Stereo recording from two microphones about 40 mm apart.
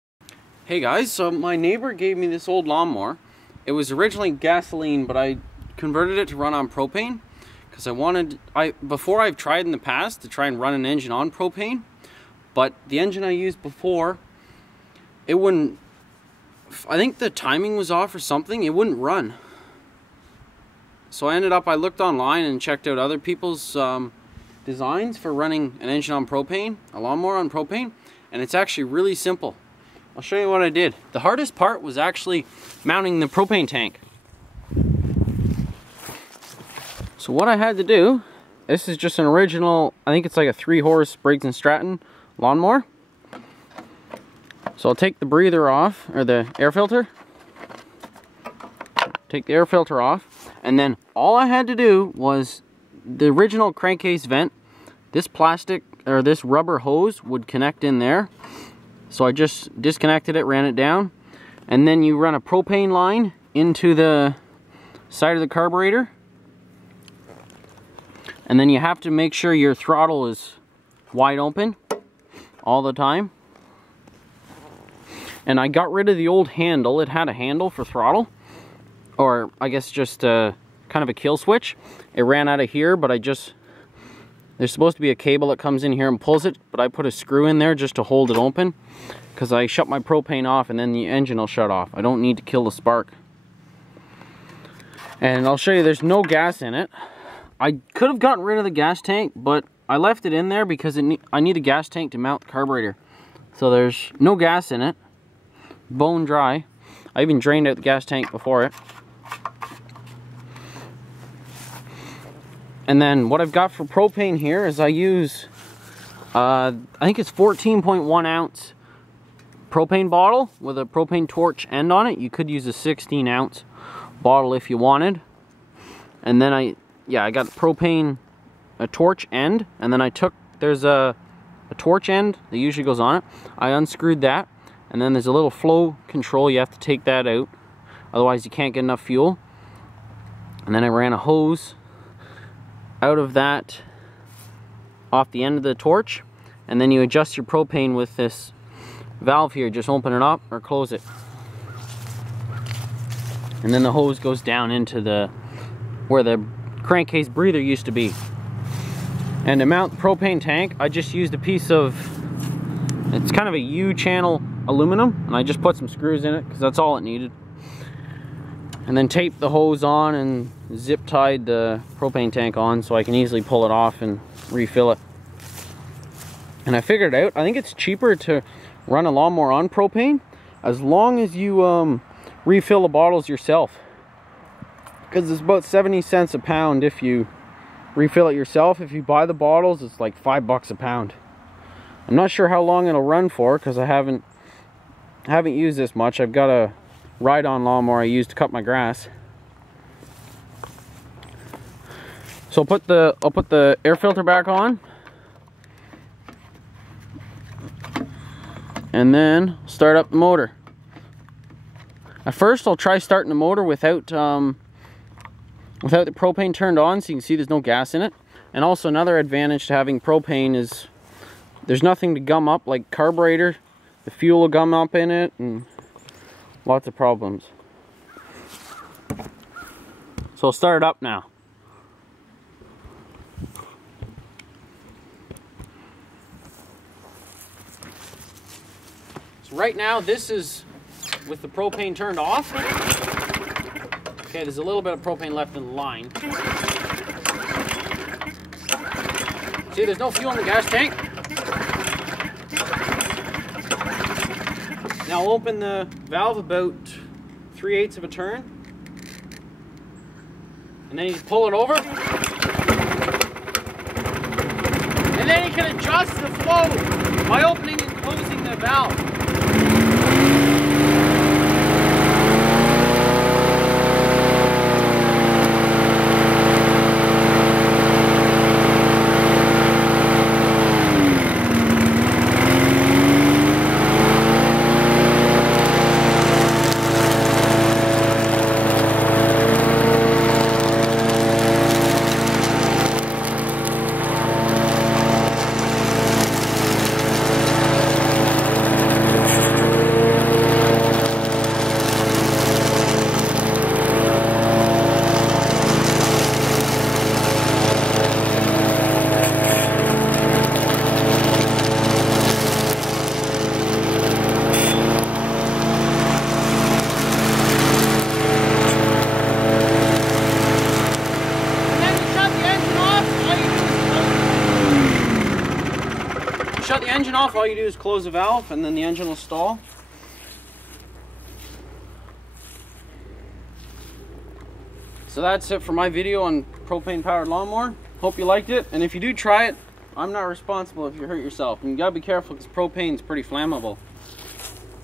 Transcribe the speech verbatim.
Hey guys, so my neighbor gave me this old lawnmower. It was originally gasoline, but I converted it to run on propane because I wanted, I before I've tried in the past to try and run an engine on propane, but the engine I used before, it wouldn't, I think the timing was off or something, it wouldn't run. So I ended up, I looked online and checked out other people's um, designs for running an engine on propane, a lawnmower on propane, and it's actually really simple. I'll show you what I did. The hardest part was actually mounting the propane tank. So what I had to do, this is just an original, I think it's like a three horse Briggs and Stratton lawnmower. So I'll take the breather off, or the air filter. Take the air filter off, and then all I had to do was the original crankcase vent. This plastic, or this rubber hose would connect in there. So I just disconnected it, ran it down, and then you run a propane line into the side of the carburetor. And then you have to make sure your throttle is wide open all the time. And I got rid of the old handle. It had a handle for throttle, or I guess just a, kind of a kill switch. It ran out of here, but I just, there's supposed to be a cable that comes in here and pulls it, but I put a screw in there just to hold it open, because I shut my propane off and then the engine will shut off. I don't need to kill the spark. And I'll show you, there's no gas in it. I could have gotten rid of the gas tank, but I left it in there because it ne I need a gas tank to mount the carburetor. So there's no gas in it. Bone dry. I even drained out the gas tank before it. And then what I've got for propane here is I use, uh, I think it's fourteen point one ounce propane bottle with a propane torch end on it. You could use a sixteen ounce bottle if you wanted. And then I, yeah, I got propane, a torch end, and then I took, there's a, a torch end that usually goes on it. I unscrewed that, and then there's a little flow control. You have to take that out, otherwise you can't get enough fuel. And then I ran a hose out of that off the end of the torch, and then you adjust your propane with this valve here. Just open it up or close it, and then the hose goes down into the where the crankcase breather used to be. And to mount the propane tank, I just used a piece of, it's kind of a U-channel aluminum, and I just put some screws in it because that's all it needed, and then taped the hose on and zip tied the propane tank on so I can easily pull it off and refill it. And I figured out, I think it's cheaper to run a lawnmower on propane as long as you um, refill the bottles yourself. because it's about seventy cents a pound if you refill it yourself. If you buy the bottles, it's like five bucks a pound. I'm not sure how long it'll run for because I haven't haven't used this much. I've got a ride-on lawnmower I use to cut my grass. So I'll put the I'll put the air filter back on, and then start up the motor. At first, I'll try starting the motor without um, without the propane turned on, so you can see there's no gas in it. And also another advantage to having propane is there's nothing to gum up like carburetor. The fuel will gum up in it, and lots of problems. So I'll start it up now. So right now, this is with the propane turned off. Okay, there's a little bit of propane left in the line. See, there's no fuel in the gas tank. Now I'll open the valve about three eighths of a turn. And then you pull it over. And then you can adjust the flow by opening and closing the valve. Shut the engine off, all you do is close the valve and then the engine will stall. So that's it for my video on propane powered lawnmower. Hope you liked it, and if you do try it, I'm not responsible if you hurt yourself. And you gotta be careful because propane is pretty flammable.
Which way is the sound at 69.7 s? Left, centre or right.
Centre.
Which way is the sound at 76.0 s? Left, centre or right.
Centre.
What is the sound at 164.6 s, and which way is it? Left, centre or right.
Speech, left.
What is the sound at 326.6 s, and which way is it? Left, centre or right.
Speech, centre.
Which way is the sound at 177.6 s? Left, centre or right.
Right.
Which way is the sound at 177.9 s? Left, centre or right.
Centre.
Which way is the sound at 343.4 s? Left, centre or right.
Left.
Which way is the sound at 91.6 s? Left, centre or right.
Centre.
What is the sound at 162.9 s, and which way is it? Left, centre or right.
Speech, centre.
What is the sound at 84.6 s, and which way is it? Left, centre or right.
Speech, centre.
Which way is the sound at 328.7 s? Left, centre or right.
Left.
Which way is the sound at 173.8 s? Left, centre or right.
Centre.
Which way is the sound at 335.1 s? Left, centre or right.
Centre.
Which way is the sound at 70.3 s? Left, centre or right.
Right.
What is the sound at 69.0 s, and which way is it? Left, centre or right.
Speech, centre.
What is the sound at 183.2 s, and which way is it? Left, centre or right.
Speech, centre.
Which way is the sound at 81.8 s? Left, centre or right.
Centre.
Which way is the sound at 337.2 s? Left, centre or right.
Left.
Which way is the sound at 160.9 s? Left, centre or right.
Centre.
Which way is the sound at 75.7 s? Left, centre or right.
Centre.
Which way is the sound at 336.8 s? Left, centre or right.
Left.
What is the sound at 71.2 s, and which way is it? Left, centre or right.
Speech, centre.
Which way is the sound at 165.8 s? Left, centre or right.
Left.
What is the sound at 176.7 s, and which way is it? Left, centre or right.
Speech, centre.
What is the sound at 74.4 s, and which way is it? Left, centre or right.
Boat, centre.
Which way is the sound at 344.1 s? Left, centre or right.
Left.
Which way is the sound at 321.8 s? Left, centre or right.
Centre.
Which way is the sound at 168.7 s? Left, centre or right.
Centre.